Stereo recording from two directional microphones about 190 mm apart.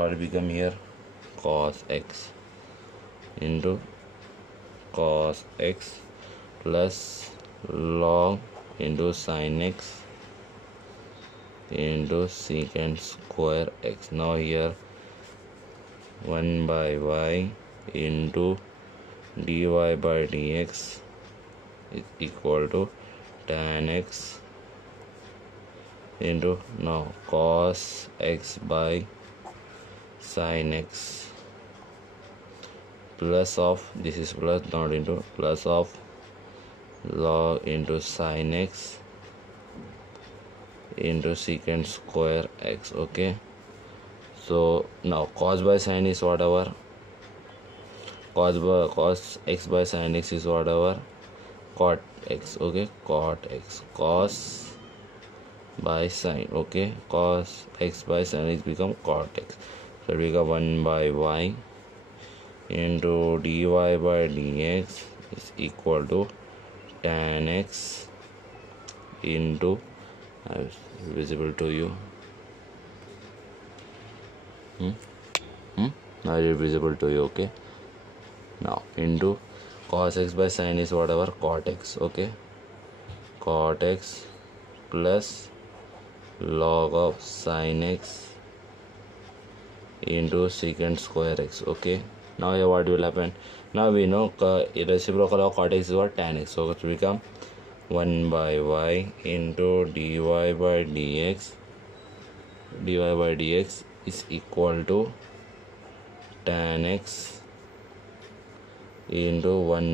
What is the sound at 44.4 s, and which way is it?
Speech, 30° right (ahead or behind).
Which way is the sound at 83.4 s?
25° right (ahead or behind).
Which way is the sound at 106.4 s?
30° right (ahead or behind).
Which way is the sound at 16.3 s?
40° right (ahead or behind).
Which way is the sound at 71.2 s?
35° right (ahead or behind).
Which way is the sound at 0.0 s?
45° right (ahead or behind).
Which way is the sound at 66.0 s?
35° right (ahead or behind).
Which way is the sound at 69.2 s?
35° right (ahead or behind).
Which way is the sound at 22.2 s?
35° right (ahead or behind).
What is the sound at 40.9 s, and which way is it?
Speech, 35° right (ahead or behind).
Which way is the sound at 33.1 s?
35° right (ahead or behind).